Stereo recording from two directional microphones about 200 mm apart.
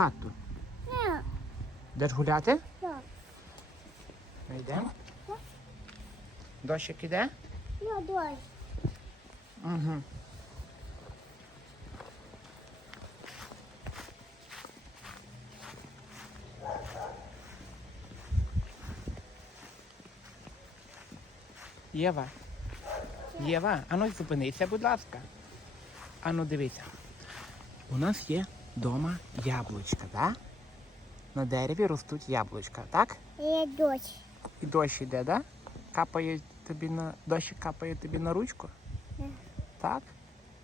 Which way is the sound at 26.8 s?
Centre (ahead or behind).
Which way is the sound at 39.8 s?
10° right (ahead or behind).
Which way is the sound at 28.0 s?
5° right (ahead or behind).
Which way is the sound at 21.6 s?
Centre (ahead or behind).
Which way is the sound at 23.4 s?
Centre (ahead or behind).